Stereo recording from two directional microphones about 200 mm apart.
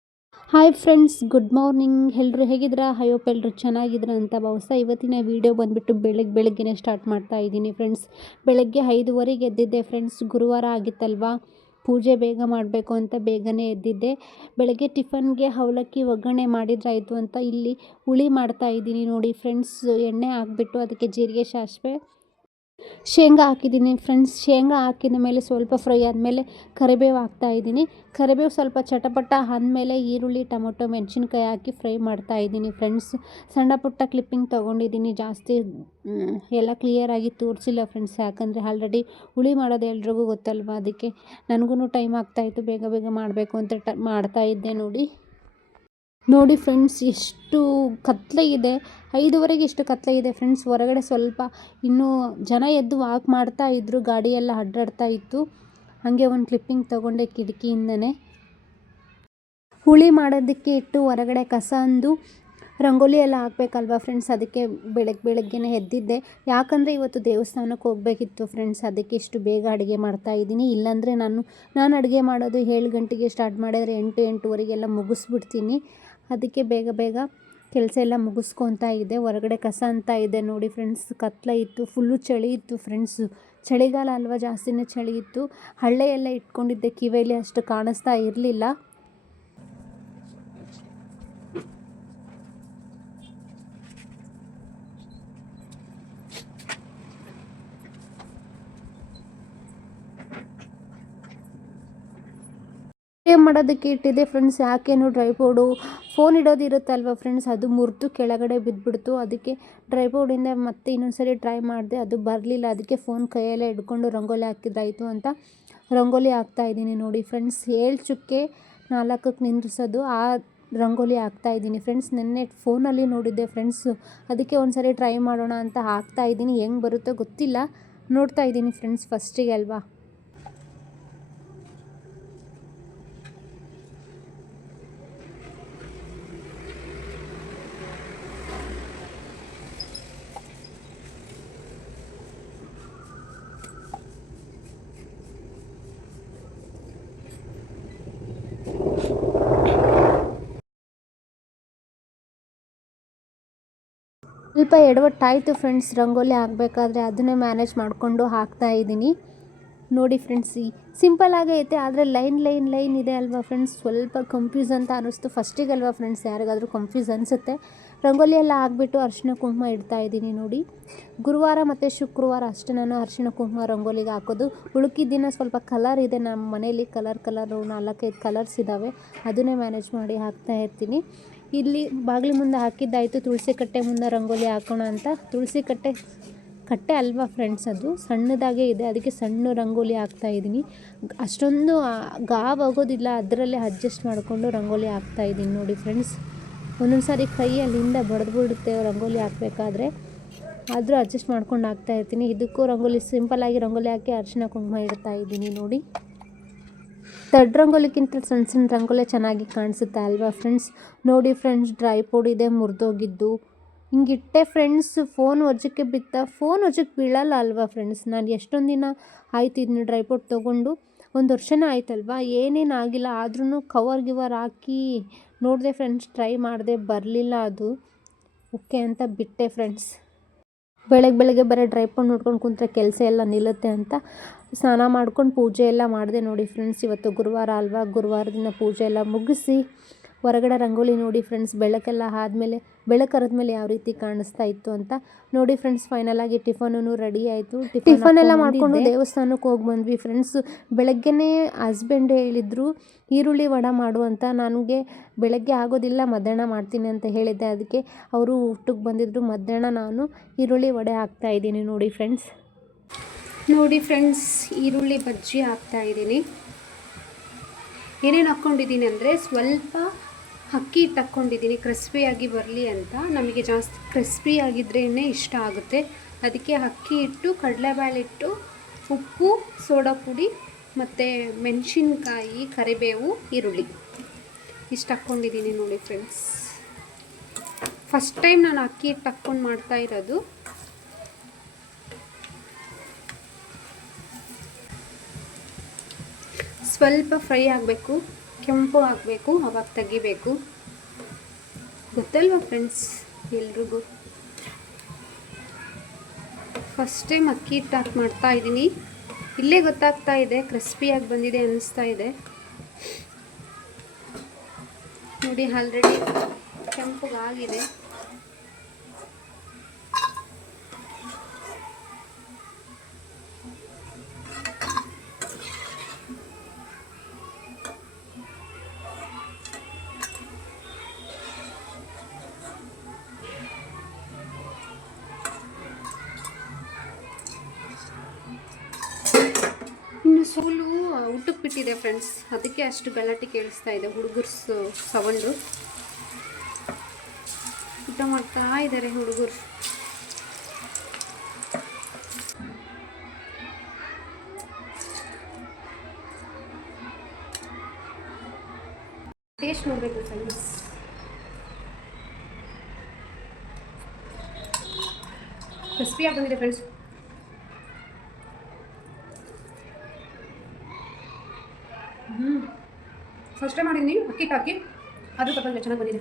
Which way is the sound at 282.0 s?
50° left (ahead or behind).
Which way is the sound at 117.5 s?
15° left (ahead or behind).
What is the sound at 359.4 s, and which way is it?
A woman's voice, 5° right (ahead or behind).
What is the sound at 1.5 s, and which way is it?
Speech, centre (ahead or behind).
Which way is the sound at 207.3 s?
10° left (ahead or behind).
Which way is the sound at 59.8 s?
15° left (ahead or behind).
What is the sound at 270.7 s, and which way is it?
A woman's voice, 50° left (ahead or behind).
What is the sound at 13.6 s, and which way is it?
A woman's voice, 25° left (ahead or behind).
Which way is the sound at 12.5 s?
Centre (ahead or behind).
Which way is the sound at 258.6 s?
10° left (ahead or behind).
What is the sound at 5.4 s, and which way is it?
Speech, centre (ahead or behind).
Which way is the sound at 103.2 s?
10° left (ahead or behind).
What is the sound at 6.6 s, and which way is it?
A woman's voice, 25° left (ahead or behind).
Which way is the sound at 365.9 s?
5° right (ahead or behind).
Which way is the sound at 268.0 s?
45° left (ahead or behind).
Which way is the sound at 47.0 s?
20° left (ahead or behind).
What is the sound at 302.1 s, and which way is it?
Speech, 50° left (ahead or behind).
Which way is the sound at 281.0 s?
50° left (ahead or behind).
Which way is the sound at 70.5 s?
15° left (ahead or behind).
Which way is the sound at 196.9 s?
5° left (ahead or behind).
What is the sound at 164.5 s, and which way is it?
A woman's voice, 10° left (ahead or behind).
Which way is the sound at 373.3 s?
5° right (ahead or behind).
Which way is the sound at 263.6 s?
50° left (ahead or behind).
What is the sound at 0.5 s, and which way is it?
A woman's voice, 20° left (ahead or behind).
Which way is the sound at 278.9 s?
30° left (ahead or behind).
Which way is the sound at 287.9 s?
50° left (ahead or behind).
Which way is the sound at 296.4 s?
50° left (ahead or behind).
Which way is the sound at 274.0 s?
40° left (ahead or behind).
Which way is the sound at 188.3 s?
5° left (ahead or behind).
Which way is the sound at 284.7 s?
45° left (ahead or behind).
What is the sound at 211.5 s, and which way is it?
A woman's voice, 10° left (ahead or behind).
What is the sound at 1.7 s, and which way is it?
A woman's voice, 15° left (ahead or behind).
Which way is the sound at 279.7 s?
50° left (ahead or behind).